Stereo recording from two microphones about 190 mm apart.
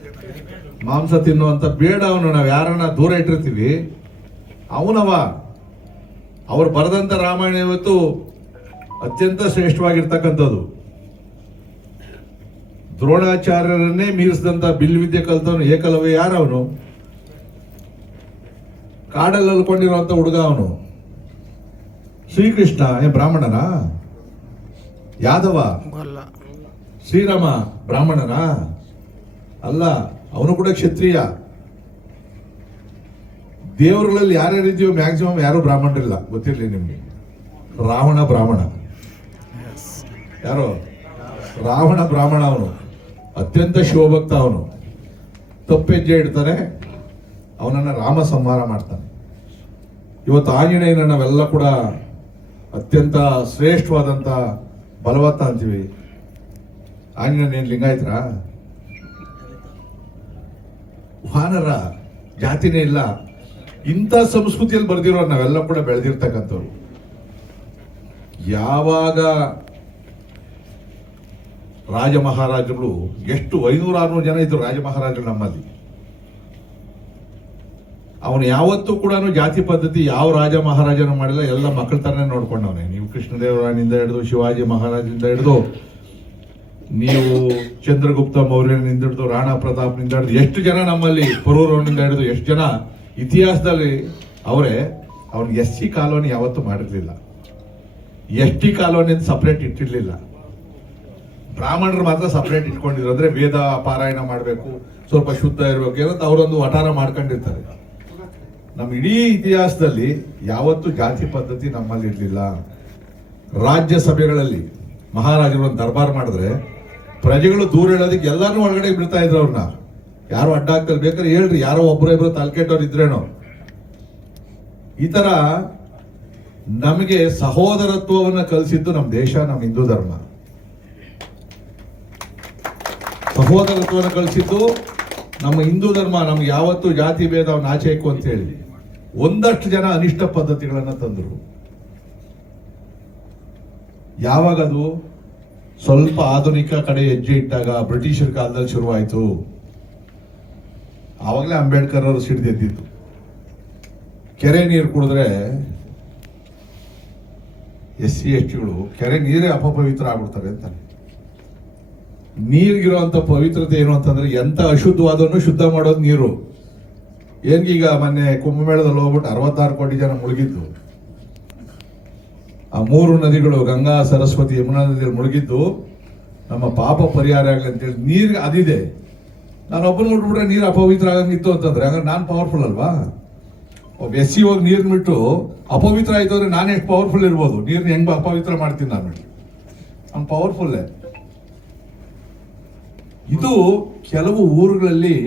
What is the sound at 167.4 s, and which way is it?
Speech, 25° left (ahead or behind).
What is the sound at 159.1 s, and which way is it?
Speech, 25° left (ahead or behind).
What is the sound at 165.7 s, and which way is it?
Speech, 25° left (ahead or behind).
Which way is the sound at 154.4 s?
25° left (ahead or behind).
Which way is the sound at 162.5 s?
20° left (ahead or behind).